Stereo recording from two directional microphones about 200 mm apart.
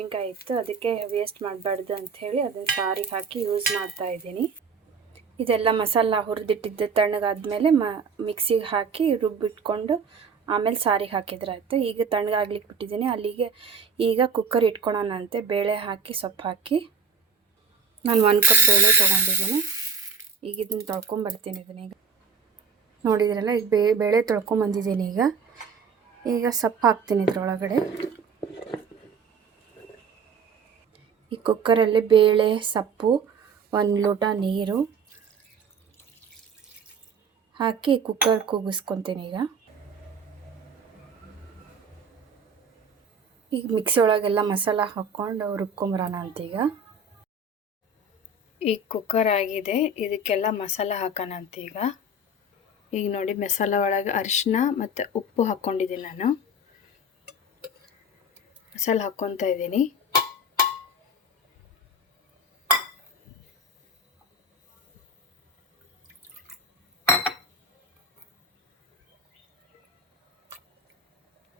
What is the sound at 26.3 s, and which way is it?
Speech, 20° right (ahead or behind).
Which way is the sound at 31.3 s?
25° right (ahead or behind).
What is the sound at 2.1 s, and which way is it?
Dishes, 30° right (ahead or behind).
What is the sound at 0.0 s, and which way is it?
A woman's voice, 30° right (ahead or behind).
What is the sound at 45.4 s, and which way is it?
Speech, 10° right (ahead or behind).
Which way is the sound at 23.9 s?
20° right (ahead or behind).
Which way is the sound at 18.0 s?
30° right (ahead or behind).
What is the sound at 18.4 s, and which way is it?
Speech, 10° right (ahead or behind).